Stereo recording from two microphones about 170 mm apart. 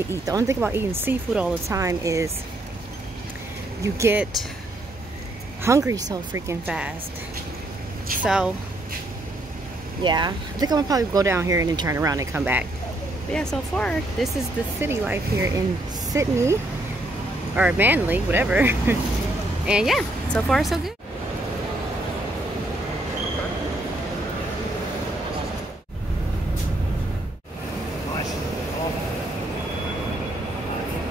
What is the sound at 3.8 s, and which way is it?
Speech, 15° right (ahead or behind).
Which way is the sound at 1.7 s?
20° right (ahead or behind).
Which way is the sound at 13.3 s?
5° left (ahead or behind).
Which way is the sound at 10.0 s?
25° right (ahead or behind).